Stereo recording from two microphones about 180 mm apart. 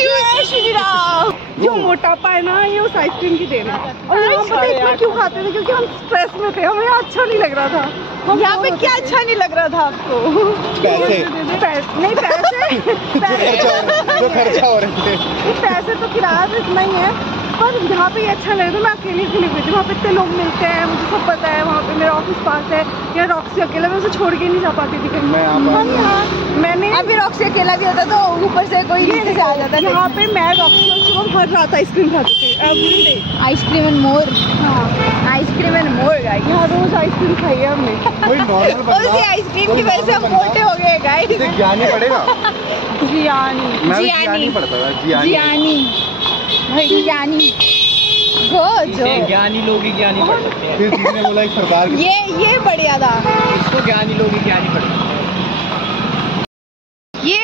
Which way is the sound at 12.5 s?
5° right (ahead or behind).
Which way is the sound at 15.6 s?
15° right (ahead or behind).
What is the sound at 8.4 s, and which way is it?
Speech, 25° left (ahead or behind).